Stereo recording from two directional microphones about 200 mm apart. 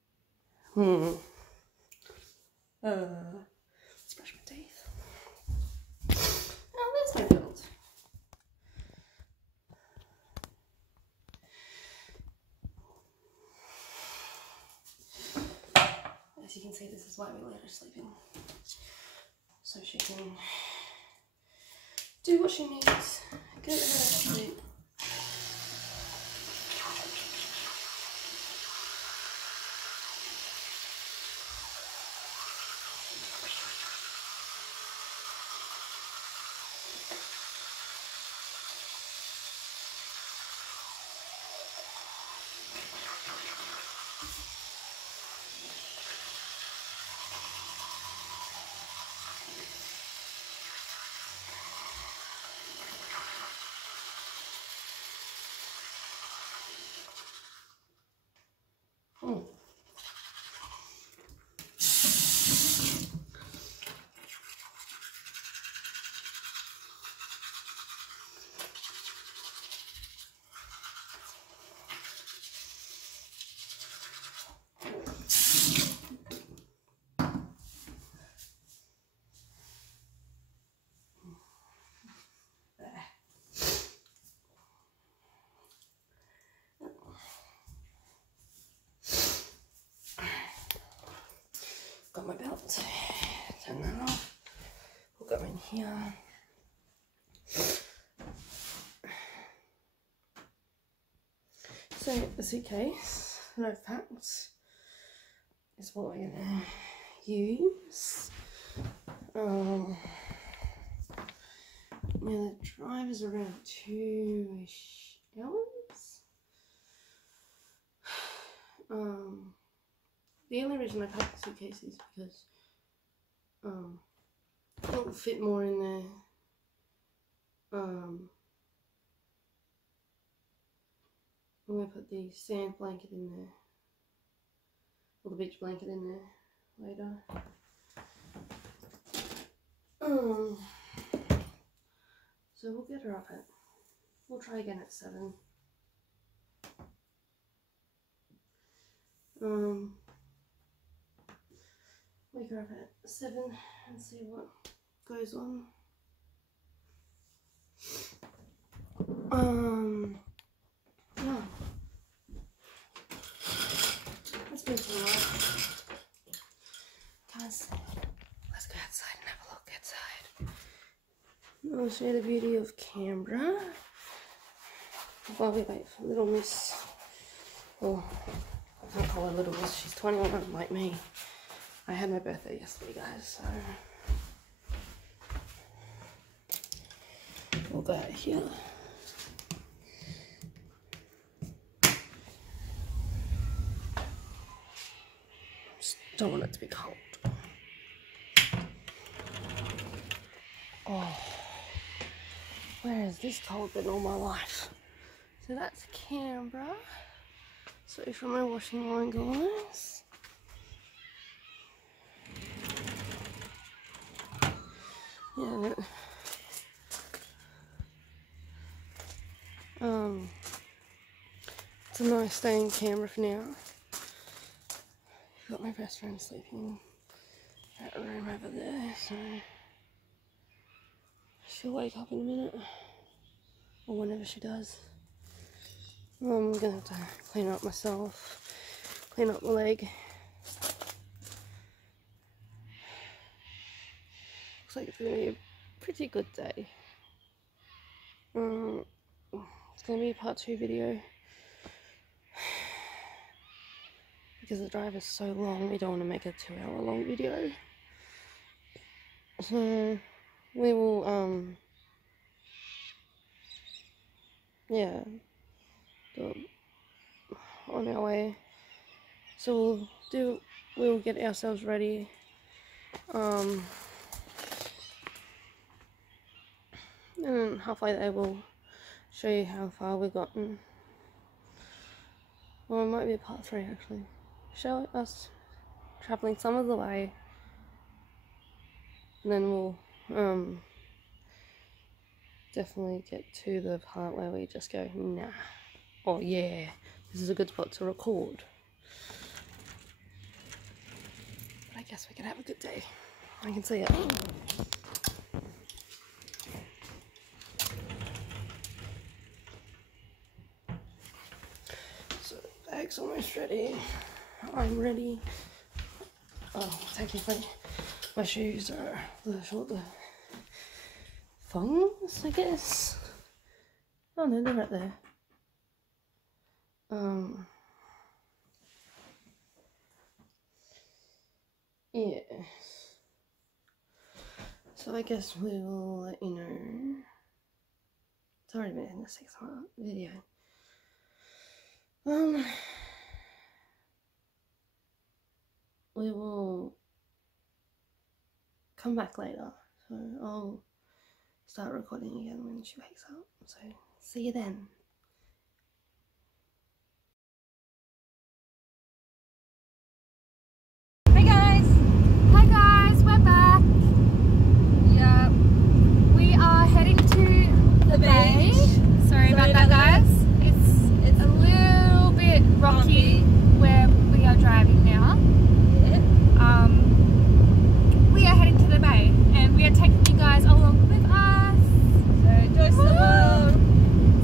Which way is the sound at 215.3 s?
Centre (ahead or behind).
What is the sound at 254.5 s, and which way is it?
Speech, 10° right (ahead or behind).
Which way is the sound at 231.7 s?
Centre (ahead or behind).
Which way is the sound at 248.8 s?
5° right (ahead or behind).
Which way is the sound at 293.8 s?
5° right (ahead or behind).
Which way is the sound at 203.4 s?
15° right (ahead or behind).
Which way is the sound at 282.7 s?
10° right (ahead or behind).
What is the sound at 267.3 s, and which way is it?
Speech, 10° right (ahead or behind).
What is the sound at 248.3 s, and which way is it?
Speech, 10° right (ahead or behind).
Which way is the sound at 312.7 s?
5° right (ahead or behind).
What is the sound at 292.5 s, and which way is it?
Speech, 10° right (ahead or behind).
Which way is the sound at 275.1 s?
5° right (ahead or behind).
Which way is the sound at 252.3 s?
5° right (ahead or behind).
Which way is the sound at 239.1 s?
15° right (ahead or behind).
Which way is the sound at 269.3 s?
5° right (ahead or behind).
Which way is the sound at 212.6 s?
25° right (ahead or behind).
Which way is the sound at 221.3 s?
5° left (ahead or behind).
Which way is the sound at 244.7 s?
5° right (ahead or behind).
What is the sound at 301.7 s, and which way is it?
Speech, centre (ahead or behind).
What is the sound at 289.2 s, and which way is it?
Speech, 10° right (ahead or behind).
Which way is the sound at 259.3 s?
10° right (ahead or behind).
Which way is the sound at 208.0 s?
5° right (ahead or behind).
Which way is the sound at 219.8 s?
5° right (ahead or behind).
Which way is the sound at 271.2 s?
Centre (ahead or behind).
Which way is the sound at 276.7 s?
10° right (ahead or behind).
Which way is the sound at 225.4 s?
5° left (ahead or behind).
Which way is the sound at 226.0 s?
5° left (ahead or behind).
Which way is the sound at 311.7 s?
Centre (ahead or behind).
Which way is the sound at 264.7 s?
10° right (ahead or behind).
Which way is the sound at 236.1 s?
15° right (ahead or behind).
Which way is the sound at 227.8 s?
Centre (ahead or behind).